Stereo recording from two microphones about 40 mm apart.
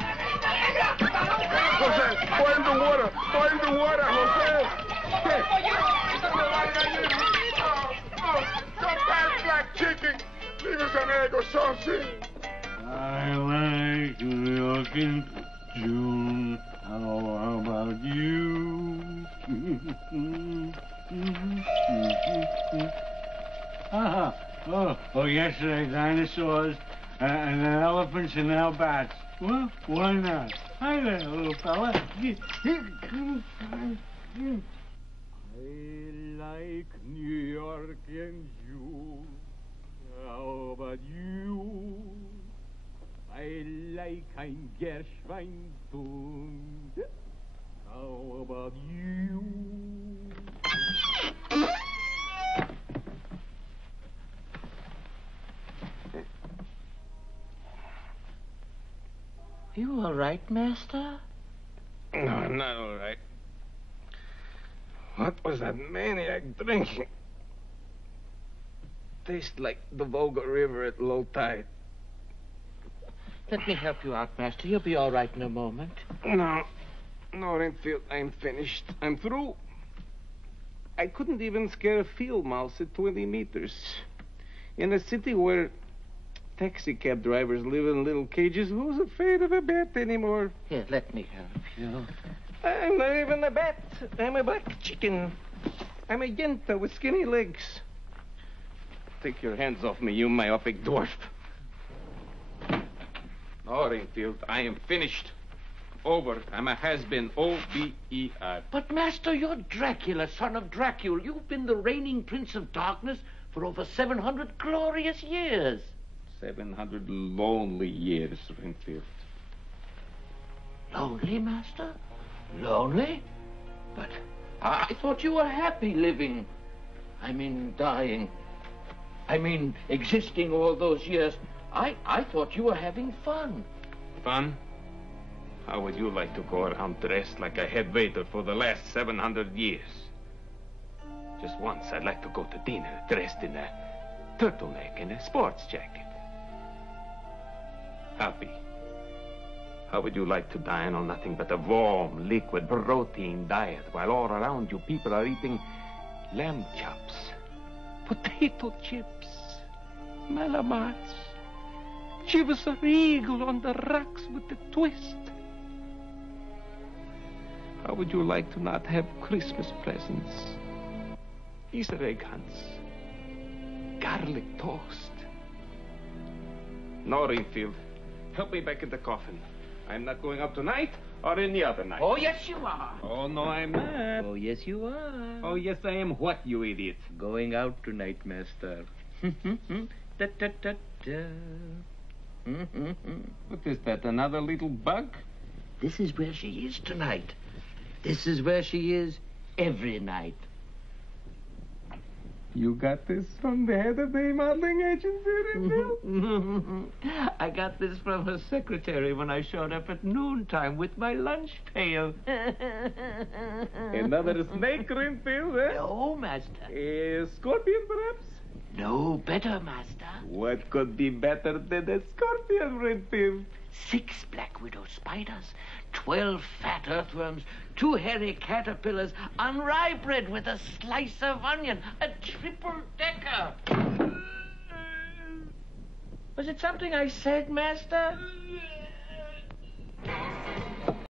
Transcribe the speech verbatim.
José, find the water, find the water, José. Some bad black chicken. Leave us an egg or something. I like New York in June. How about you? ah, oh, oh, yesterday dinosaurs uh, and then elephants and now bats. Well, why not? Hi there, little fella. I like New York in June. How about you? I like ein Gershweinton. How about you? You all right, Master? No, I'm not all right. What was that maniac drinking? Tastes like the Volga River at low tide. Let me help you out, Master. You'll be all right in a moment. No. No, Renfield, I'm finished. I'm through. I couldn't even scare a field mouse at twenty meters. In a city where taxi cab drivers live in little cages, who's afraid of a bat anymore? Here, let me help you. I'm not even a bat. I'm a black chicken. I'm a yenta with skinny legs. Take your hands off me, you myopic dwarf. No, Renfield, I am finished. Over. I'm a has-been. O B E R. But, Master, you're Dracula, son of Dracula. You've been the reigning prince of darkness for over seven hundred glorious years. seven hundred lonely years, Renfield. Lonely, Master? Lonely? But I, I thought you were happy living. I mean, dying. I mean, existing all those years. I, I thought you were having fun. Fun? How would you like to go around dressed like a head waiter for the last seven hundred years? Just once, I'd like to go to dinner dressed in a turtleneck and a sports jacket. Happy. How would you like to dine on nothing but a warm, liquid, protein diet while all around you people are eating lamb chops, potato chips, malamars, Chivas Regal on the rocks with the twist? How would you like to not have Christmas presents, Easter egg hunts, garlic toast? No, Renfield. Help me back in the coffin. I'm not going up tonight or any other night. Oh, yes, you are. Oh, no, I'm not. Oh, yes, you are. Oh, yes, I am what, you idiot? Going out tonight, Master. da, da, da, da. What is that, another little bug? This is where she is tonight. This is where she is every night. You got this from the head of the modeling agency, Renfield? I got this from her secretary when I showed up at noontime with my lunch pail. Another snake, Renfield, eh? No, Master. A scorpion, perhaps? No, better, Master. What could be better than a scorpion, Renfield? Six black widow spiders, twelve fat earthworms, two hairy caterpillars, on rye bread with a slice of onion, a triple-decker. Was it something I said, Master?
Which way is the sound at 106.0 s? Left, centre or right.
Centre.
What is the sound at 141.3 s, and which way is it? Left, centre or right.
Speech, centre.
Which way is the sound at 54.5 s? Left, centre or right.
Centre.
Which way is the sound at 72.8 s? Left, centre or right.
Centre.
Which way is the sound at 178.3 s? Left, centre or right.
Centre.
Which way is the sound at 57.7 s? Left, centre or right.
Centre.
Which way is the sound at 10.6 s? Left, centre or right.
Centre.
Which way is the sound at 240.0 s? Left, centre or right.
Centre.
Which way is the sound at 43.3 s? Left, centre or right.
Centre.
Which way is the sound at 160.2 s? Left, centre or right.
Centre.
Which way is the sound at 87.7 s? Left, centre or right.
Centre.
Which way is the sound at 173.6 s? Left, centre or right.
Centre.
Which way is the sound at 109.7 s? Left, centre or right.
Centre.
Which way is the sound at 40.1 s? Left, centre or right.
Centre.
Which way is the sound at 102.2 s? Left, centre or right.
Centre.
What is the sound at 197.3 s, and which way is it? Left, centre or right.
Speech, centre.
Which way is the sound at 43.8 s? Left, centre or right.
Centre.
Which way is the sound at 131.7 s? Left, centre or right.
Centre.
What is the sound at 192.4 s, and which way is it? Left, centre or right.
A man's voice, centre.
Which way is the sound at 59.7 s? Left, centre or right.
Centre.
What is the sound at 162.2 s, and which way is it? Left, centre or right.
A man's voice, centre.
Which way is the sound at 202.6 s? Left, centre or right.
Centre.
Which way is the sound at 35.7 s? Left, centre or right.
Centre.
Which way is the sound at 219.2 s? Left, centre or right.
Centre.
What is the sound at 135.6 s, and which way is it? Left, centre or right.
Speech, centre.